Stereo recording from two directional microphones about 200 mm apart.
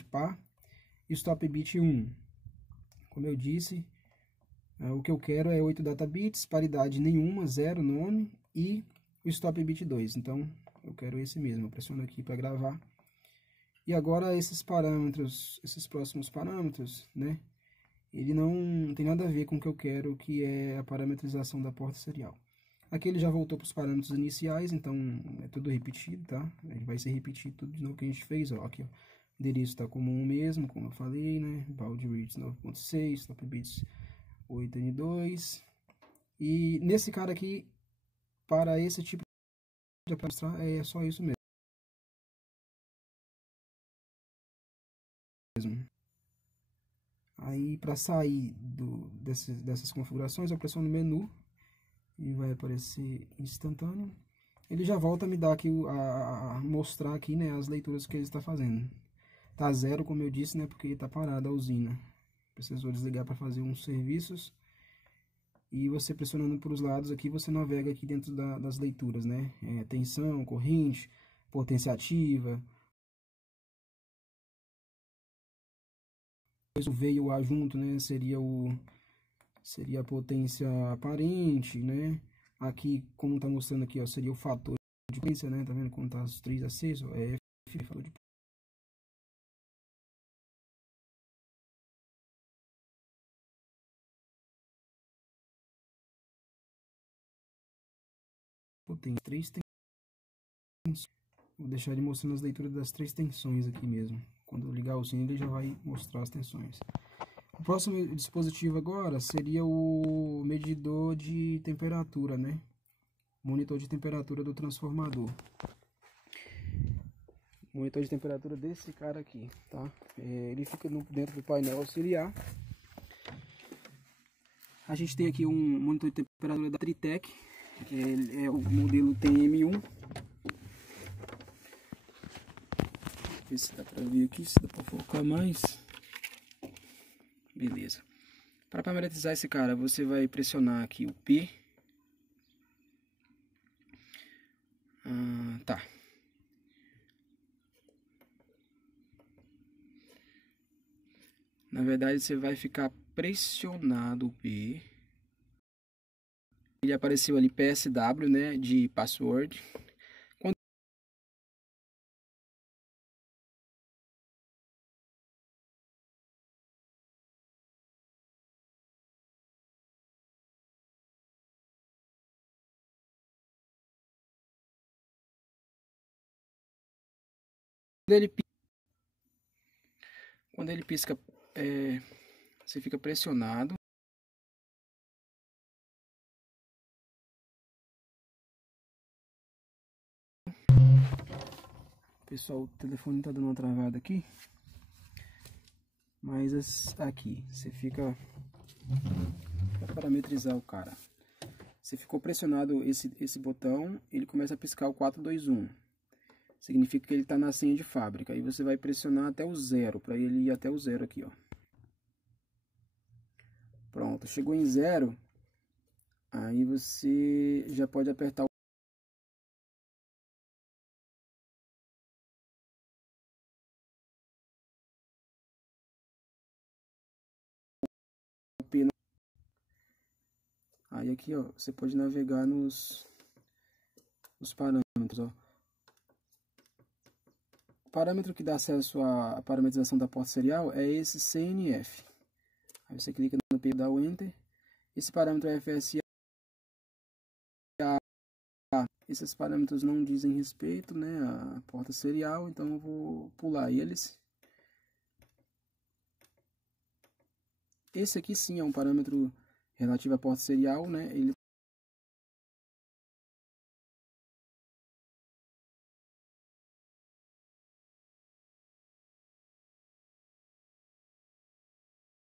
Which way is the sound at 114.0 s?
20° left (ahead or behind).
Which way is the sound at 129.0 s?
10° left (ahead or behind).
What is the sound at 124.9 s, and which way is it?
Speech, 5° left (ahead or behind).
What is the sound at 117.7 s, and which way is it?
Speech, 5° left (ahead or behind).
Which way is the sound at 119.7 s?
10° left (ahead or behind).